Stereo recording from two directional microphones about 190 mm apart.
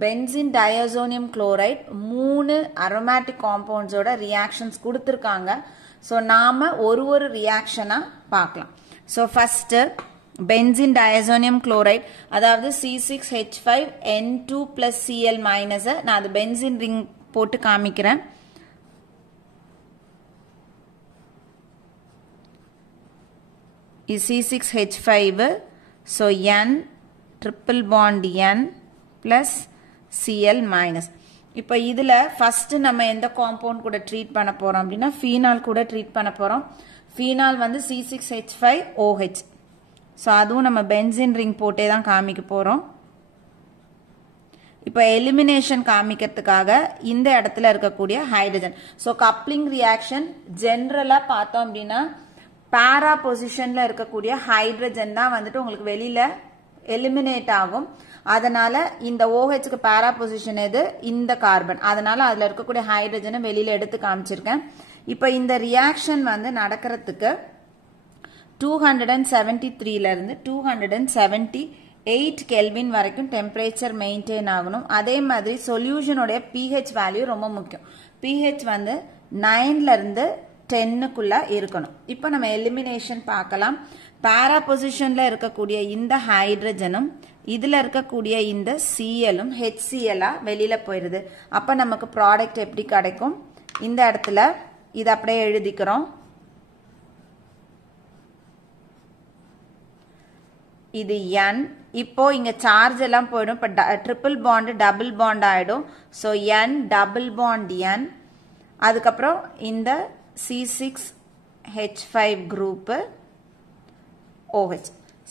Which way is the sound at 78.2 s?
35° right (ahead or behind).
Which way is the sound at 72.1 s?
45° right (ahead or behind).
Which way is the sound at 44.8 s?
40° right (ahead or behind).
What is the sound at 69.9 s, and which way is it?
A woman's voice, 40° right (ahead or behind).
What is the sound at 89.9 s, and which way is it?
A woman's voice, 10° right (ahead or behind).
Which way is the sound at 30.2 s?
50° right (ahead or behind).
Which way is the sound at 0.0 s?
20° right (ahead or behind).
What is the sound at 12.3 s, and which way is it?
A woman's voice, 35° right (ahead or behind).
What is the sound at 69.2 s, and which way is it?
A woman's voice, 20° right (ahead or behind).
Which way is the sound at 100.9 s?
5° right (ahead or behind).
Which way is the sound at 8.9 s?
45° right (ahead or behind).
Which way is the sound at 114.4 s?
Centre (ahead or behind).